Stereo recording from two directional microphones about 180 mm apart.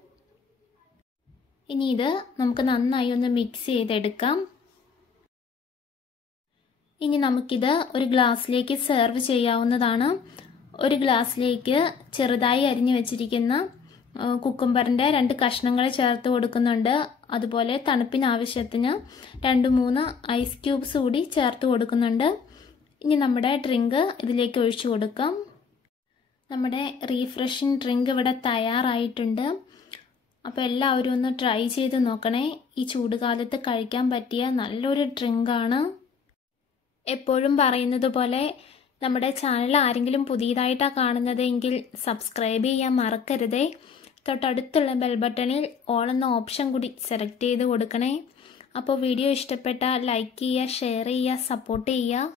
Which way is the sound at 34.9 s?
25° left (ahead or behind).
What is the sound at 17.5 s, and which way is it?
Speech, 30° left (ahead or behind).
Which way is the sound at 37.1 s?
35° left (ahead or behind).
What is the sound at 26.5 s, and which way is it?
Speech, 25° left (ahead or behind).